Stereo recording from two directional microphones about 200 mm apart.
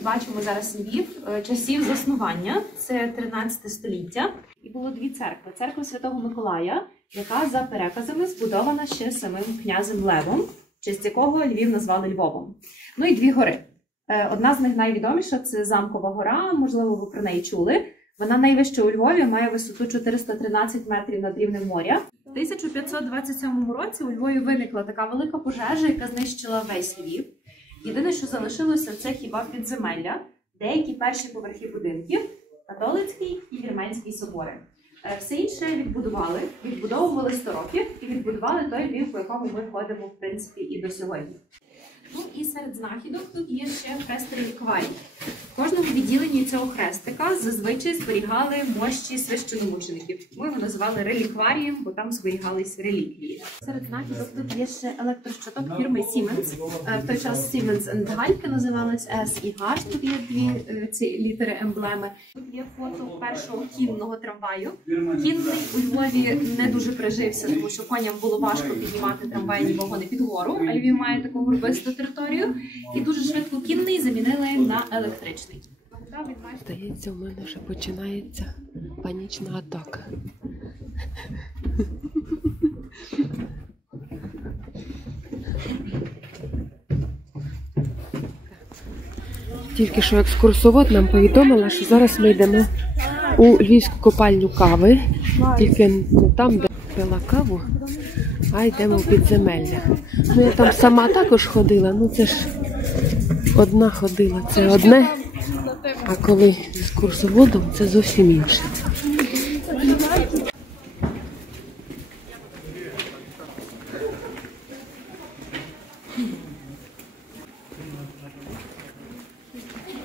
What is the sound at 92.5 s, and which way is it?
Music, 50° right (ahead or behind).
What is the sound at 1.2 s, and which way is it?
A woman's voice, 5° right (ahead or behind).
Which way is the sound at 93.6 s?
5° left (ahead or behind).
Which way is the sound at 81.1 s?
5° left (ahead or behind).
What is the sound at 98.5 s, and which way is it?
Speech, 15° left (ahead or behind).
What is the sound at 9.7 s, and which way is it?
A woman's voice, 40° left (ahead or behind).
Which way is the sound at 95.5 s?
10° left (ahead or behind).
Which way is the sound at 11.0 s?
50° left (ahead or behind).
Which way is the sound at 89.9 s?
Centre (ahead or behind).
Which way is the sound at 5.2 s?
30° left (ahead or behind).